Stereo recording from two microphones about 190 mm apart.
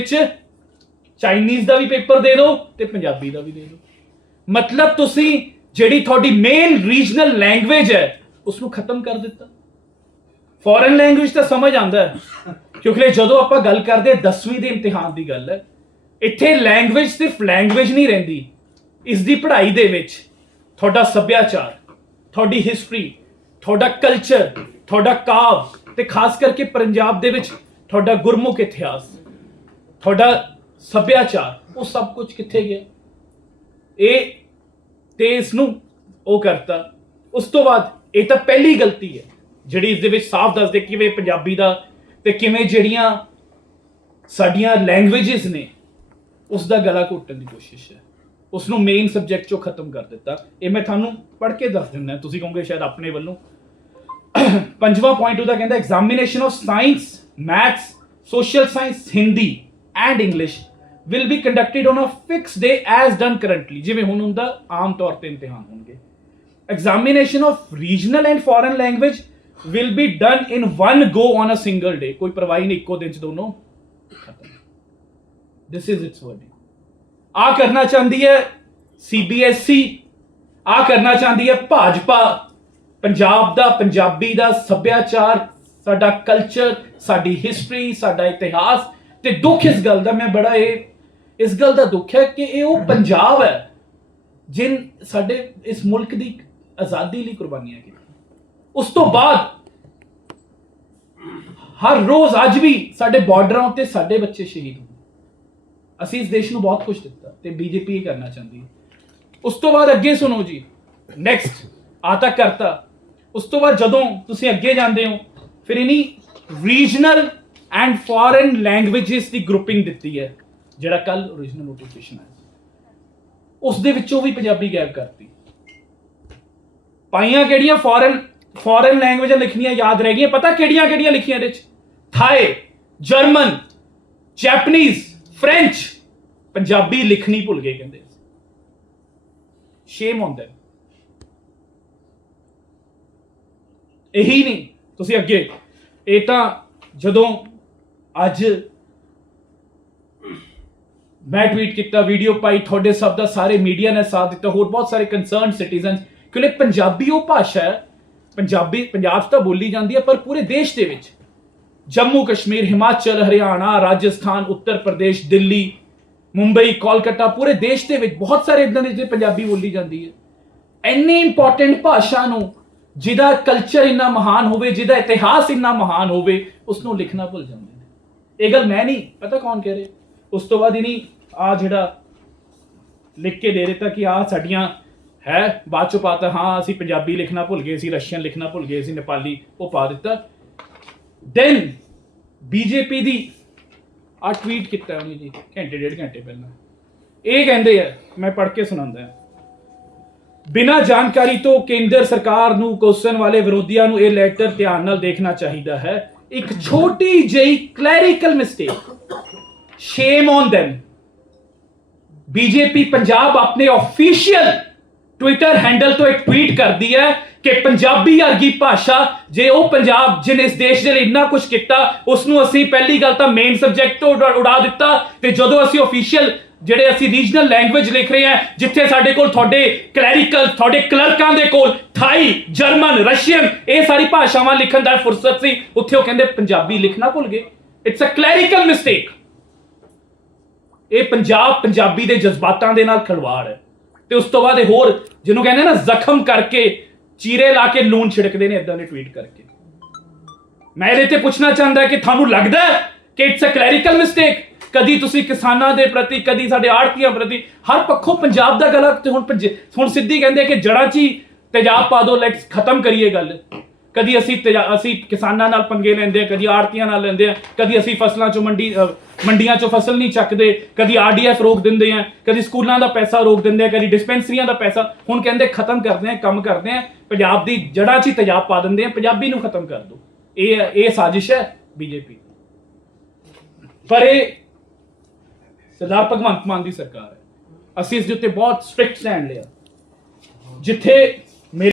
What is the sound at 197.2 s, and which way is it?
A man's voice, centre (ahead or behind).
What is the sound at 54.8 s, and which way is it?
Speech, centre (ahead or behind).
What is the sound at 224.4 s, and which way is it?
A man's voice, centre (ahead or behind).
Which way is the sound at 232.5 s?
Centre (ahead or behind).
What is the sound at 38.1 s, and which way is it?
Speech, 5° right (ahead or behind).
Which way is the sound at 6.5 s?
Centre (ahead or behind).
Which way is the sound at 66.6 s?
Centre (ahead or behind).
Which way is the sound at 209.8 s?
Centre (ahead or behind).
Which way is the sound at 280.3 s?
Centre (ahead or behind).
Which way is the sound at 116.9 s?
Centre (ahead or behind).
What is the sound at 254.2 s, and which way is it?
Speech, centre (ahead or behind).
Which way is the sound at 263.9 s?
Centre (ahead or behind).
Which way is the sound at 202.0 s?
Centre (ahead or behind).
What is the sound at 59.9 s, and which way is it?
Speech, centre (ahead or behind).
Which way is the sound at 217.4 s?
5° left (ahead or behind).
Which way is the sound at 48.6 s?
5° left (ahead or behind).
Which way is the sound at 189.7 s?
Centre (ahead or behind).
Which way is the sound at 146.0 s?
Centre (ahead or behind).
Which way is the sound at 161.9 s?
Centre (ahead or behind).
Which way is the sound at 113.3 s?
5° right (ahead or behind).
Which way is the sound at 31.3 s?
5° right (ahead or behind).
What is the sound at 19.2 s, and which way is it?
A man's voice, 5° right (ahead or behind).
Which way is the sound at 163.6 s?
Centre (ahead or behind).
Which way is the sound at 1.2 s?
Centre (ahead or behind).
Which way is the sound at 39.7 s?
5° right (ahead or behind).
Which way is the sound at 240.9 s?
Centre (ahead or behind).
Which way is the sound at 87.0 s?
5° left (ahead or behind).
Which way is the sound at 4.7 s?
Centre (ahead or behind).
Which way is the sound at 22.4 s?
Centre (ahead or behind).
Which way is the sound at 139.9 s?
Centre (ahead or behind).